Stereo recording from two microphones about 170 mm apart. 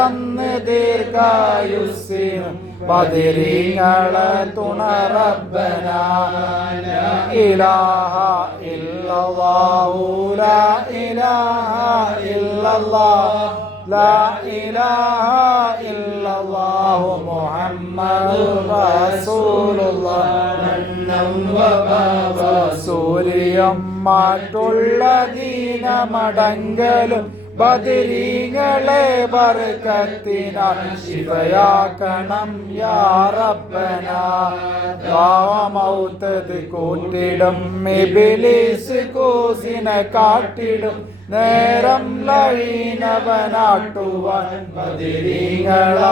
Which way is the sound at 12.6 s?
40° right (ahead or behind).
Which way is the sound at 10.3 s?
15° right (ahead or behind).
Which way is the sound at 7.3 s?
10° right (ahead or behind).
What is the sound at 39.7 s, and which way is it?
Mantra, 10° right (ahead or behind).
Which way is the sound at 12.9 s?
15° right (ahead or behind).